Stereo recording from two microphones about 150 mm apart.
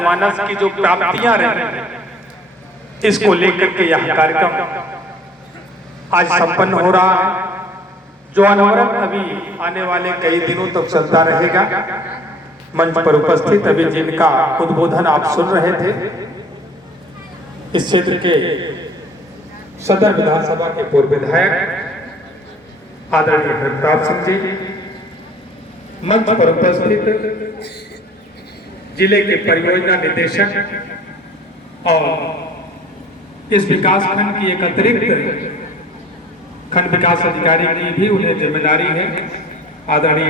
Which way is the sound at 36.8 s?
60° left (ahead or behind).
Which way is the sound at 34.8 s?
80° left.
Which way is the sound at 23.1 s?
15° left (ahead or behind).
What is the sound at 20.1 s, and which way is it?
A man's voice, 25° right (ahead or behind).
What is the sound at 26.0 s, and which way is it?
A man's voice, 50° left (ahead or behind).